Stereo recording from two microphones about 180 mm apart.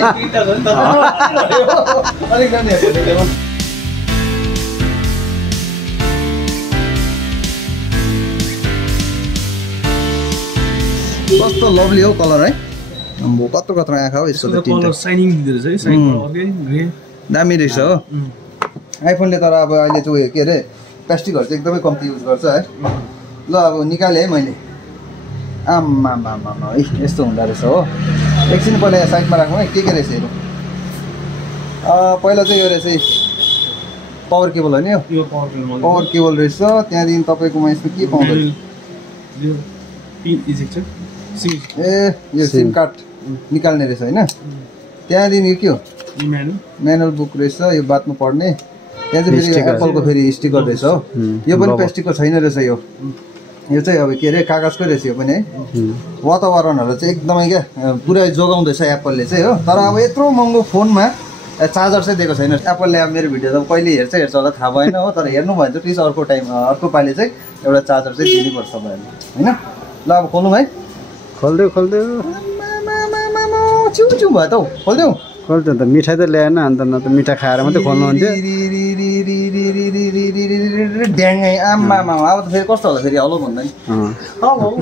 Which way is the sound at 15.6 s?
70° right (ahead or behind).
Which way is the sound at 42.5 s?
25° left (ahead or behind).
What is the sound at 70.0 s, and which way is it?
Speech, 15° left (ahead or behind).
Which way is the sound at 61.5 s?
20° left (ahead or behind).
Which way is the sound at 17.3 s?
75° left (ahead or behind).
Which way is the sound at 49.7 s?
25° left (ahead or behind).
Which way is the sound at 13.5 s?
45° left (ahead or behind).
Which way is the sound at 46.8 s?
20° left (ahead or behind).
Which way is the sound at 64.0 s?
15° left (ahead or behind).